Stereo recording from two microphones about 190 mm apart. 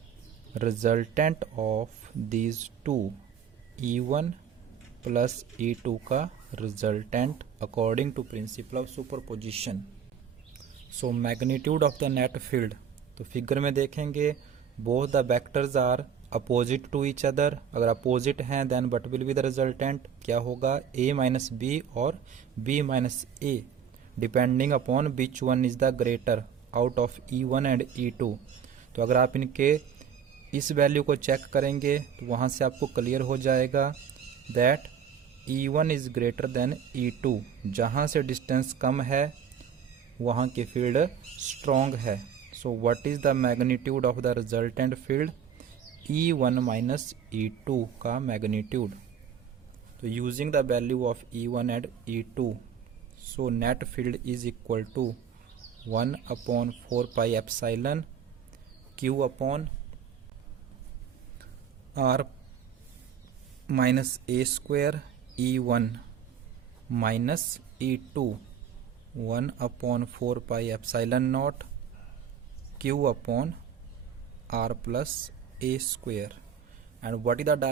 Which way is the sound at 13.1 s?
40° right (ahead or behind).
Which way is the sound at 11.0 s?
45° right (ahead or behind).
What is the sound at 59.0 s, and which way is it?
Speech, 45° right (ahead or behind).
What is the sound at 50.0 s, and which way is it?
A man's voice, 45° right (ahead or behind).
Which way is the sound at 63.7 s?
55° right (ahead or behind).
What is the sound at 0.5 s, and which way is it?
Speech, 40° right (ahead or behind).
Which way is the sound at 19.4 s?
40° right (ahead or behind).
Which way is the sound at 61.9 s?
55° right (ahead or behind).